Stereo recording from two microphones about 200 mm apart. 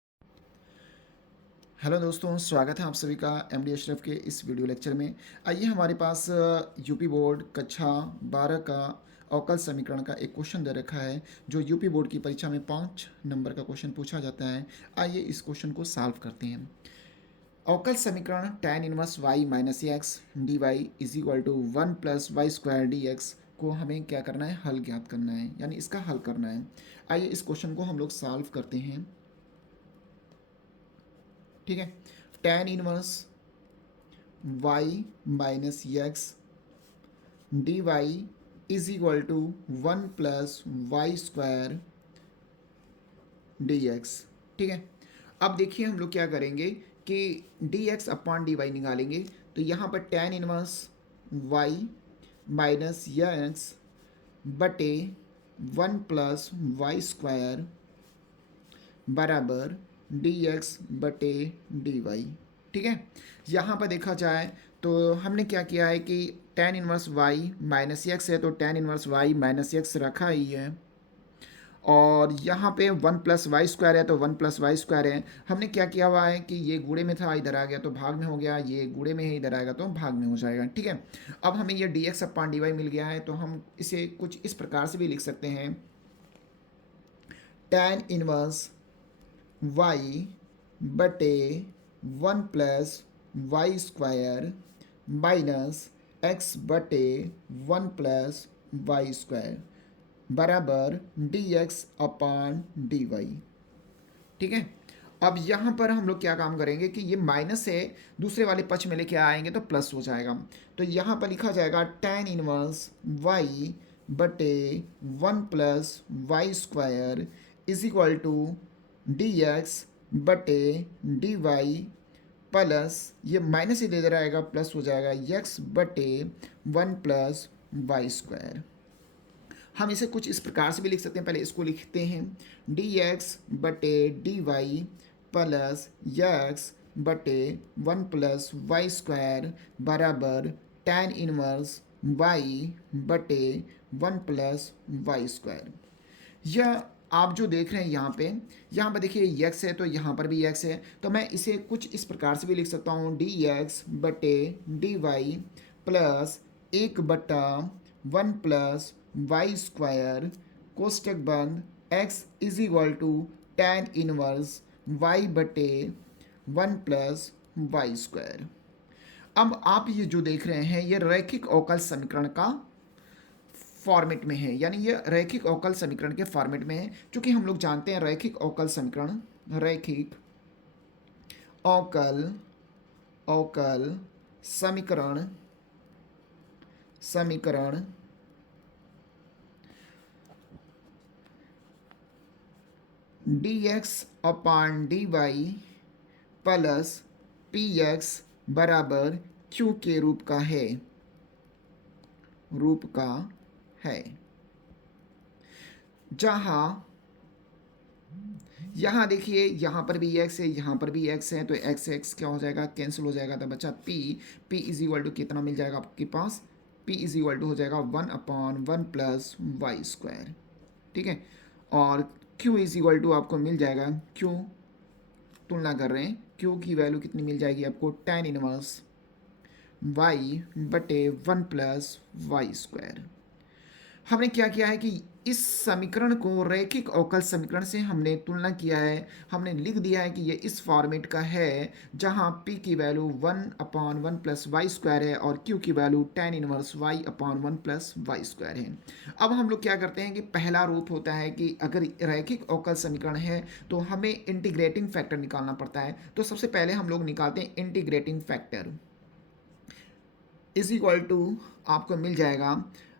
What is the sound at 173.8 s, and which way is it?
Speech, 60° left (ahead or behind).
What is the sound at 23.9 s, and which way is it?
Speech, 55° left (ahead or behind).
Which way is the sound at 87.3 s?
60° left (ahead or behind).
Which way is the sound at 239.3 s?
65° left (ahead or behind).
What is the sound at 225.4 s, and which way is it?
A woman's voice, 60° left (ahead or behind).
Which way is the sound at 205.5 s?
60° left (ahead or behind).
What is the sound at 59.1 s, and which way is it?
Speech, 60° left (ahead or behind).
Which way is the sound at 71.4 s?
60° left (ahead or behind).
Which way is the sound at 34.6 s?
60° left (ahead or behind).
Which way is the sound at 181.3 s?
60° left (ahead or behind).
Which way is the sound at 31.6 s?
60° left (ahead or behind).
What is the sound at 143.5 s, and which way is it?
Speech, 60° left (ahead or behind).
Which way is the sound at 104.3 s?
60° left (ahead or behind).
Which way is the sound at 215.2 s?
60° left (ahead or behind).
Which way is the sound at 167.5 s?
60° left (ahead or behind).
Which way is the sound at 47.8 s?
60° left (ahead or behind).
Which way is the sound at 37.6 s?
60° left (ahead or behind).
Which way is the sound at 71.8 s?
65° left (ahead or behind).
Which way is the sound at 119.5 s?
60° left (ahead or behind).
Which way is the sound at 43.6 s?
60° left (ahead or behind).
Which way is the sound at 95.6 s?
55° left (ahead or behind).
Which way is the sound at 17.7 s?
60° left (ahead or behind).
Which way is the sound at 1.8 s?
50° left (ahead or behind).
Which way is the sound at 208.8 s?
65° left (ahead or behind).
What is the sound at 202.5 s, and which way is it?
A man's voice, 60° left (ahead or behind).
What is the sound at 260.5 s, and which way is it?
Speech, 60° left (ahead or behind).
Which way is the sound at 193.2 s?
60° left (ahead or behind).